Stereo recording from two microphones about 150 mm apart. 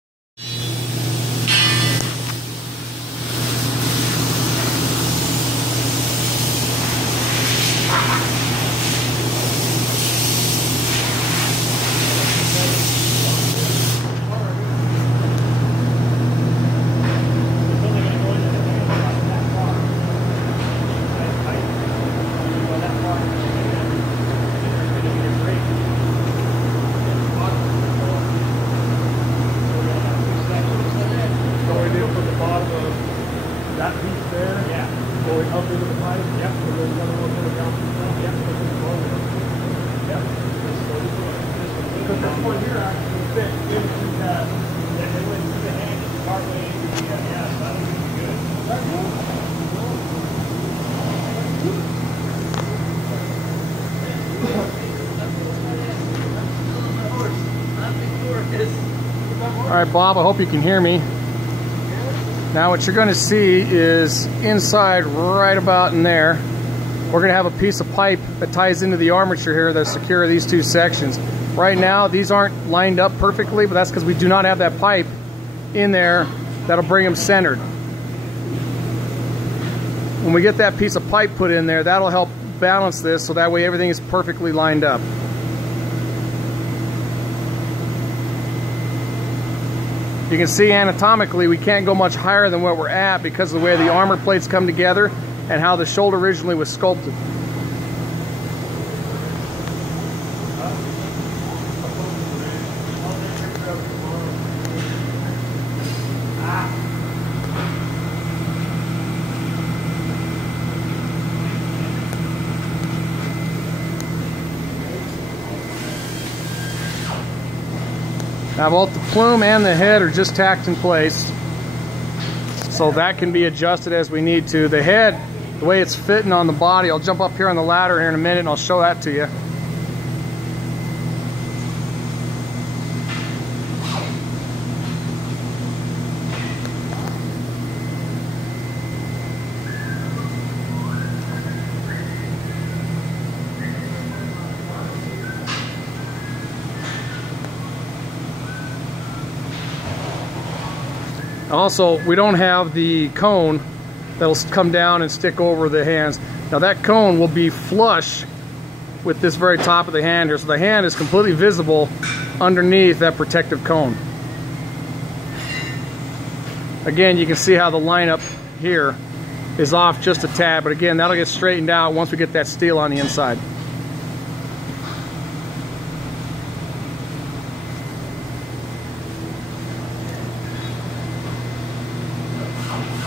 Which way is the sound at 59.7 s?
20° left (ahead or behind).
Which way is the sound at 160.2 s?
15° left (ahead or behind).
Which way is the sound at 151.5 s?
15° left (ahead or behind).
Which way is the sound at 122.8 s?
15° left (ahead or behind).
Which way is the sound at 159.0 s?
15° left (ahead or behind).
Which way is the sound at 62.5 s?
20° left (ahead or behind).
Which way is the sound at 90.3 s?
20° left (ahead or behind).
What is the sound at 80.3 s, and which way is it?
Speech, 20° left (ahead or behind).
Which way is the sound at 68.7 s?
20° left (ahead or behind).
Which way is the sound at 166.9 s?
15° left (ahead or behind).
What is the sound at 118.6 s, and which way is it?
Speech, 25° left (ahead or behind).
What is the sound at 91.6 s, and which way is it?
Speech, 20° left (ahead or behind).